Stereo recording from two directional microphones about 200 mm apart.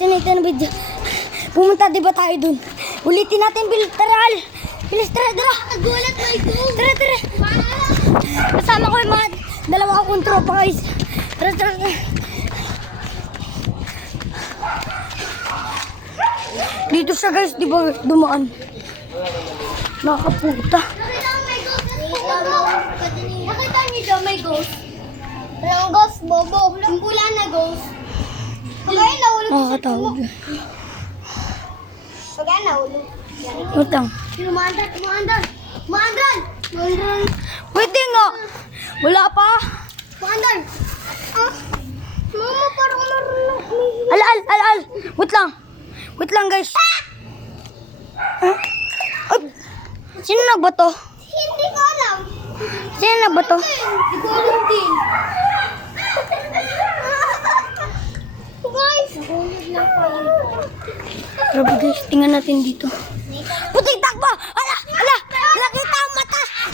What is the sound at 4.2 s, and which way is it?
A child's voice, 5° right (ahead or behind).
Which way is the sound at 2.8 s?
15° right (ahead or behind).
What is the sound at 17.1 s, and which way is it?
Speech, 10° left (ahead or behind).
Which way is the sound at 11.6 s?
40° right (ahead or behind).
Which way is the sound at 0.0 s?
25° right (ahead or behind).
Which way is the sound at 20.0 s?
20° left (ahead or behind).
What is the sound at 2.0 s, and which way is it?
Speech, 25° right (ahead or behind).